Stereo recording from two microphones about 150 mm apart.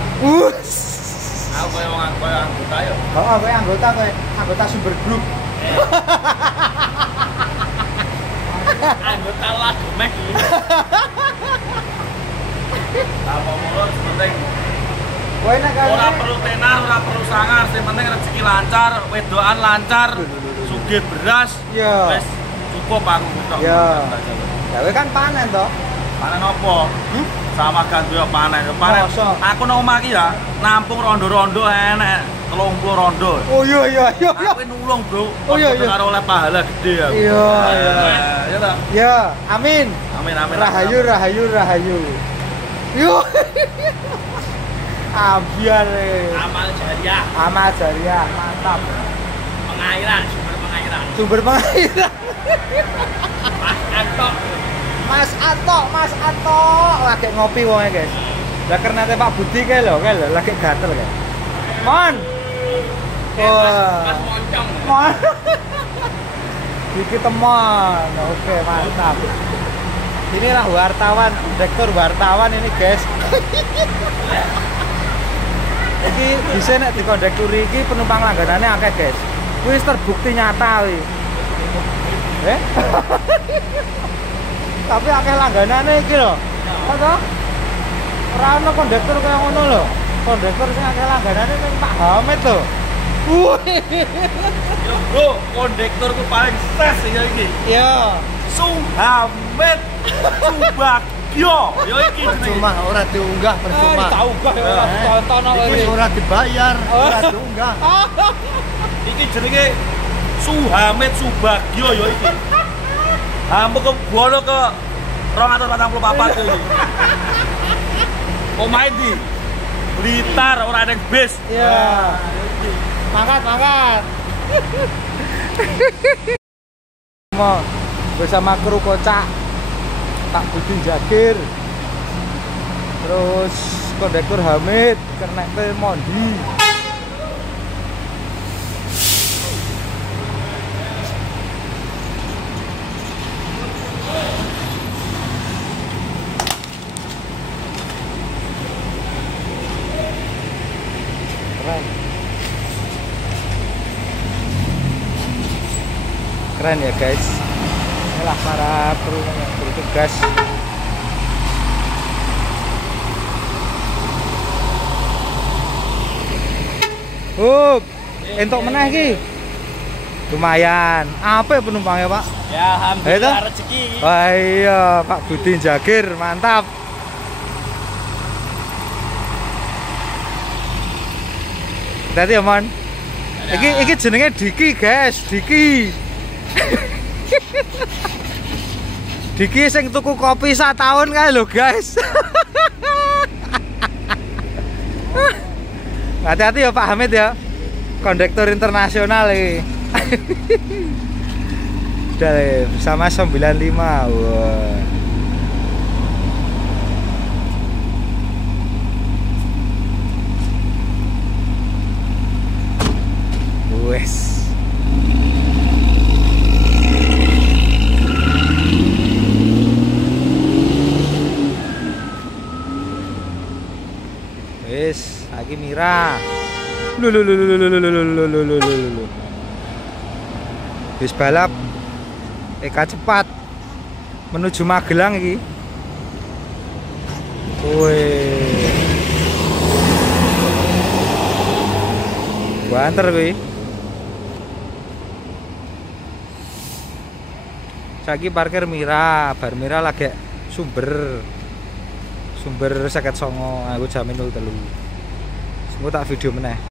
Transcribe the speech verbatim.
Us. Aku koyo koyo anggota yo. Heeh, koyo anggota koyo anggota Sumber Group. Anggota lagu Mac iki. Apa mulu penting. Kowe nek ora perlu tenar, ora perlu sangar, sing penting rezeki lancar, wedokan lancar, sugih beras. Iya. Wis cukup aku tok. Iya. Ya kowe kan panen to? Panen opo? Hmm? Sama ganti yo panen. Panen. Aku nang omah iki ya, nampung rondo-rondo enek telung puluh rondo. Oh iya iya iya. Aku nulung, Bro. Oh iya iya. Karo oleh pahala gede aku. Iya iya. Ya ta? Ya, amin. Amin amin. Rahayu rahayu rahayu. Yo. Ambiar. Amal jariah. Amal jariah, mantap. Pengairan, sumber pengairan. Sumber pengairan. Mas Anto. Mas Anto, Mas Anto. Lagi ngopi wonge, guys. Lah kernete Pak Budi kae lho, kae lho lagi gatel kae. Mon. Oh. Mas moncong. Mon. Iki teman. Oke, mantap. Inilah wartawan, direktur wartawan ini, guys. Iki bisa nek dikondekturi iki penumpang langganane akeh, guys. Wis terbukti nyata kuwi. Eh? Tapi akeh langganane iki lho. Apa? Ora ono kondektur kaya ngono lho. Kondektur sing akeh langganane ning Pak Hamid lho. Yo, Bro, kondekturku paling ses ya iki. Iya. Suhamid Subagyo. Yo iki cuma ora diunggah percuma. Tak unggah ya ora tonton iki. Ora dibayar, ora diunggah. Iki jenenge Suhamid Subagyo yo iki. Ambo ke bono ke dua ratus empat puluh empat iki. Omahe ndi? Blitar ora ada bis. Iya. Mangkat, mangkat. Mau bersama kru kocak Pak Budi Jagir, terus kondektur Hamid, kernekte Mondi. Keren. Keren ya, guys. Inilah para kru yang bertugas. Up, entuk meneh iki. Lumayan. Apik penumpangnya, Pak? Ya, alhamdulillah rezeki. Wah iya, Pak Budi Jagir, mantap. Tadi ya, Mon. Iki iki jenenge Diki, guys, Diki. Diki sing tuku kopi sak tahun kae lho, guys. Hati-hati ya Pak Hamid ya. Kondektur internasional iki. Udah bersama sembilan puluh lima. Wah. Wes. Wes, lagi Mira. Lu lu lu lu lu lu lu lu lu lu lu. Bis balap Eka cepat menuju Magelang iki. Woi. Banter kuwi. Saiki parkir Mira, bar Mira lagi sumber. Sumber seket songo, aku jamin nol telu. Semua tak video meneh.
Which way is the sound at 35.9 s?
5° left (ahead or behind).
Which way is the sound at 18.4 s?
10° left (ahead or behind).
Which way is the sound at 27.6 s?
10° left (ahead or behind).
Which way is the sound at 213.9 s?
15° right (ahead or behind).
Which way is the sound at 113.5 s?
15° left (ahead or behind).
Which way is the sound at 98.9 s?
15° left (ahead or behind).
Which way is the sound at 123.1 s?
45° right (ahead or behind).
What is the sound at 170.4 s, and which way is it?
Speech, 5° left (ahead or behind).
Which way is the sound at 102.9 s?
5° right (ahead or behind).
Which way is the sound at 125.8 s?
5° right (ahead or behind).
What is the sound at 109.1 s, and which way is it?
Speech, 20° left (ahead or behind).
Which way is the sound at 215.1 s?
30° right (ahead or behind).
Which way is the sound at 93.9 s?
45° right (ahead or behind).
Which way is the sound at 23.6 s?
20° right (ahead or behind).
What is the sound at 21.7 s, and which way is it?
Speech, 25° right (ahead or behind).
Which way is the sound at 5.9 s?
30° right (ahead or behind).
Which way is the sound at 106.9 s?
40° right (ahead or behind).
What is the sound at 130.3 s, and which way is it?
Speech, 25° left (ahead or behind).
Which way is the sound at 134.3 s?
20° left (ahead or behind).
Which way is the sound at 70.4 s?
30° right (ahead or behind).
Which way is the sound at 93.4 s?
30° right (ahead or behind).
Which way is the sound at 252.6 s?
Centre (ahead or behind).